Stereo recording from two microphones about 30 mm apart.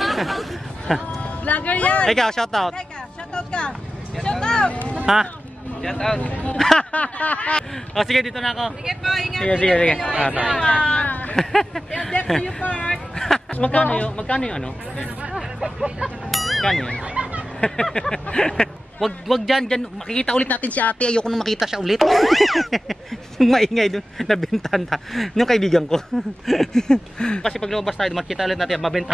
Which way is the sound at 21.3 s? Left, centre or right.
Centre.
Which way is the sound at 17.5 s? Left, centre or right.
Left.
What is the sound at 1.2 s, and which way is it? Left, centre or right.
Speech, left.